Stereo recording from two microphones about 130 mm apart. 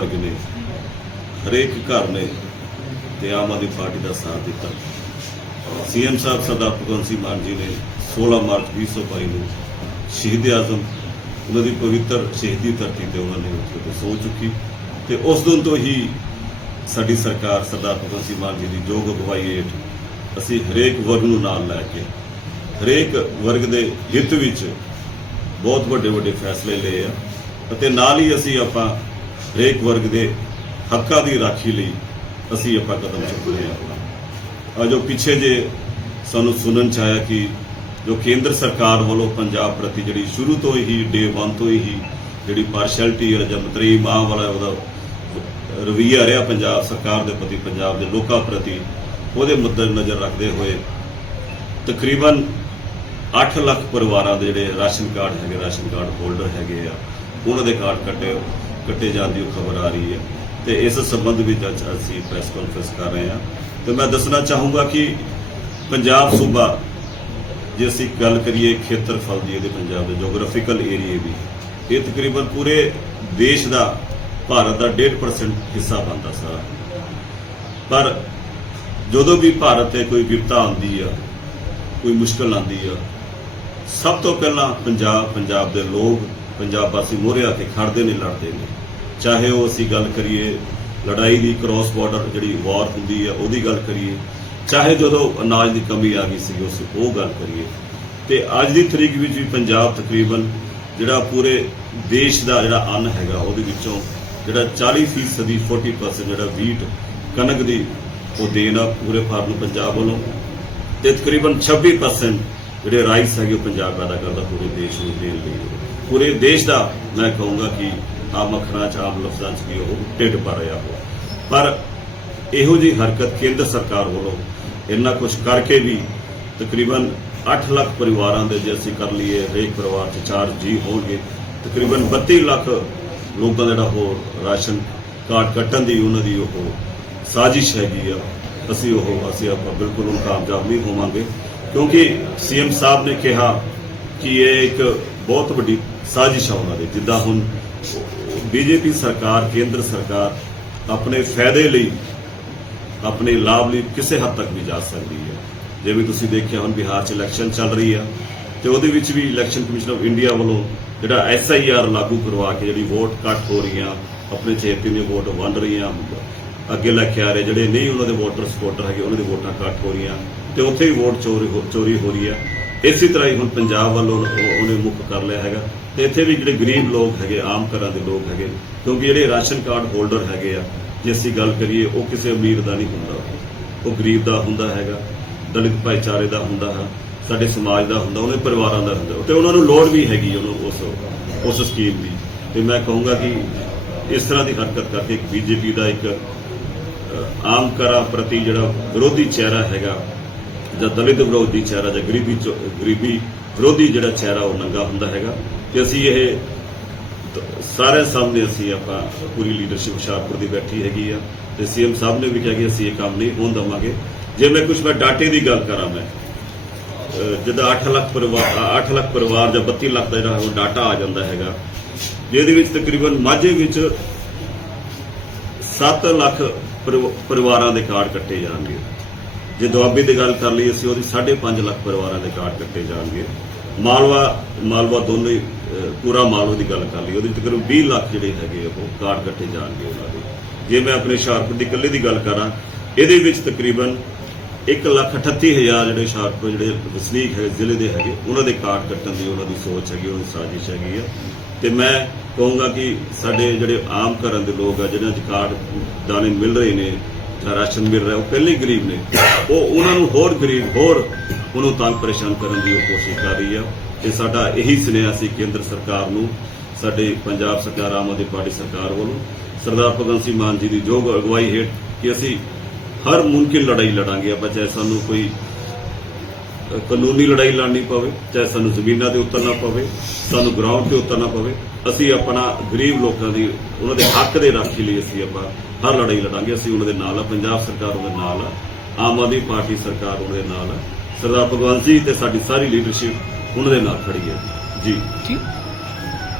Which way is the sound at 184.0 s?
10° right (ahead or behind).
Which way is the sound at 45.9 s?
5° right (ahead or behind).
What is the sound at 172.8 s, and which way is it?
A man's voice, 15° right (ahead or behind).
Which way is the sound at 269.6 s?
10° right (ahead or behind).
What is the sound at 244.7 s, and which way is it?
A man's voice, 10° right (ahead or behind).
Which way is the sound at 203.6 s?
10° right (ahead or behind).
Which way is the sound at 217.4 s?
10° right (ahead or behind).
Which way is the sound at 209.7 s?
10° right (ahead or behind).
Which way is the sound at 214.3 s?
10° right (ahead or behind).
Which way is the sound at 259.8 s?
10° right (ahead or behind).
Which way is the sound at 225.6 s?
15° right (ahead or behind).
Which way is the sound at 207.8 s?
10° right (ahead or behind).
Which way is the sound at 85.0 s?
5° right (ahead or behind).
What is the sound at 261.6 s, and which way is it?
Speech, 10° right (ahead or behind).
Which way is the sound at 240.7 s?
10° right (ahead or behind).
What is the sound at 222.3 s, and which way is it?
A man's voice, 15° right (ahead or behind).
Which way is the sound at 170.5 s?
15° right (ahead or behind).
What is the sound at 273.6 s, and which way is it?
A man's voice, 10° right (ahead or behind).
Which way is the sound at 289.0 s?
10° right (ahead or behind).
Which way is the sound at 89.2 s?
10° right (ahead or behind).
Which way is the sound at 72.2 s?
5° right (ahead or behind).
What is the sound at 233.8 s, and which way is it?
A man's voice, 10° right (ahead or behind).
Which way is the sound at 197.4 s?
10° right (ahead or behind).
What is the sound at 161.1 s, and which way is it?
A man's voice, 10° right (ahead or behind).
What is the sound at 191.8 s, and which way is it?
A man's voice, 10° right (ahead or behind).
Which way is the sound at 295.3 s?
20° right (ahead or behind).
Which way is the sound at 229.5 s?
15° right (ahead or behind).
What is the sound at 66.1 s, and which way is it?
A man's voice, 10° right (ahead or behind).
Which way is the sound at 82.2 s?
5° right (ahead or behind).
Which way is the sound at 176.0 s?
15° right (ahead or behind).